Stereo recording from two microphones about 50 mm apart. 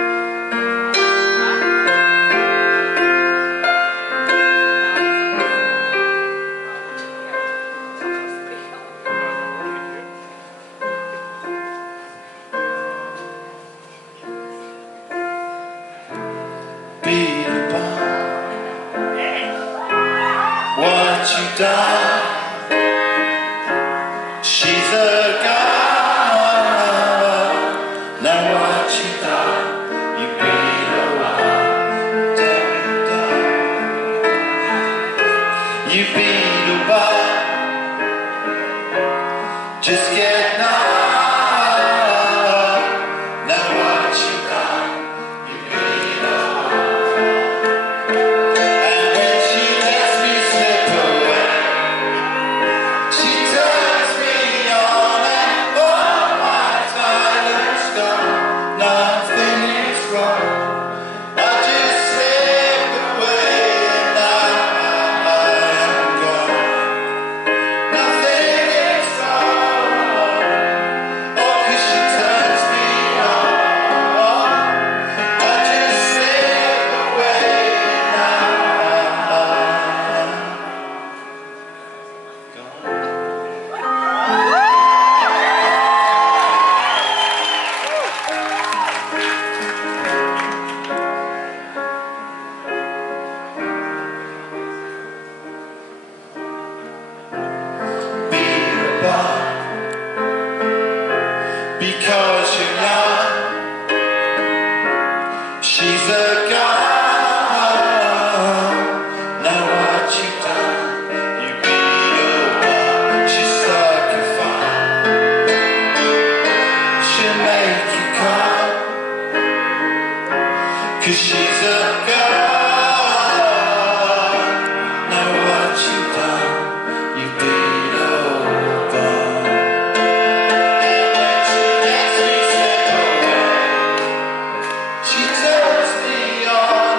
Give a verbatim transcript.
What you done? She's a gone. Now what you done? You beat her up, you beat her up. Just get up. Now what you done? You beat her up. And when she lets me slip away, she turns me on, and all my silence gone. Nothing is wrong. I just slipped away, and now I am gone. Nothing is wrong. Oh, 'cause she turns me on. I just slipped away, and now I am because you're young, she's a gone. Now what you done? You beat her up. She stuck your fun. She'll make you come, 'cause she's a gone. Now what you done? You beat her up. And when she lets me slip away, she turns me on.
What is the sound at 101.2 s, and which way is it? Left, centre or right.
Music, left.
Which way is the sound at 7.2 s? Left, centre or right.
Left.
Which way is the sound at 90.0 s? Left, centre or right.
Left.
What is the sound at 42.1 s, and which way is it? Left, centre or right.
Music, left.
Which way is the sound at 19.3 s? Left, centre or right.
Centre.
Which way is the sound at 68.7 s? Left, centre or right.
Left.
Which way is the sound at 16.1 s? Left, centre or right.
Left.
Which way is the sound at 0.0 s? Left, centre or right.
Left.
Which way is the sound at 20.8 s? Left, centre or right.
Left.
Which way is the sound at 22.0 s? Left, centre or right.
Centre.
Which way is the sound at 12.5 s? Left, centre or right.
Left.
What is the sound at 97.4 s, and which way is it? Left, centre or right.
Music, left.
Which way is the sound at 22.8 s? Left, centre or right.
Centre.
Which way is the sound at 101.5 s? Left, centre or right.
Left.